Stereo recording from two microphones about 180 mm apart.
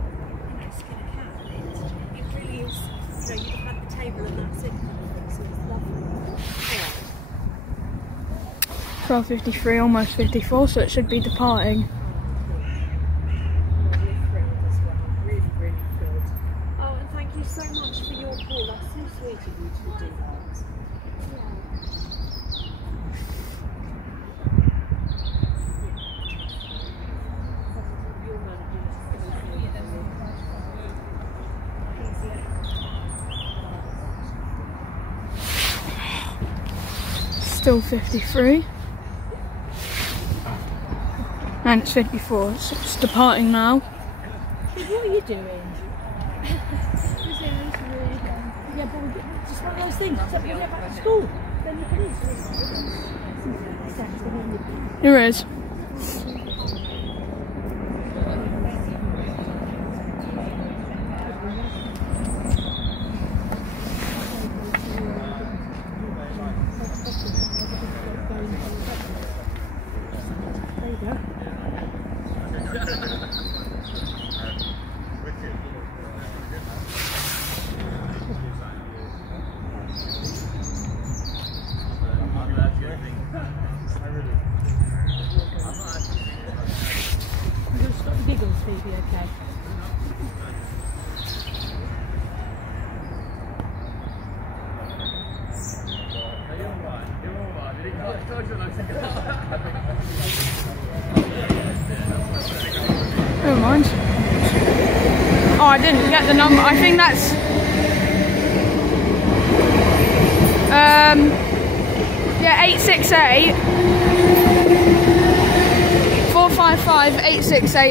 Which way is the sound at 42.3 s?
20° left (ahead or behind).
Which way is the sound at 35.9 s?
5° left (ahead or behind).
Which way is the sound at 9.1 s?
20° left (ahead or behind).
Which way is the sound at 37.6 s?
20° left (ahead or behind).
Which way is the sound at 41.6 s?
10° left (ahead or behind).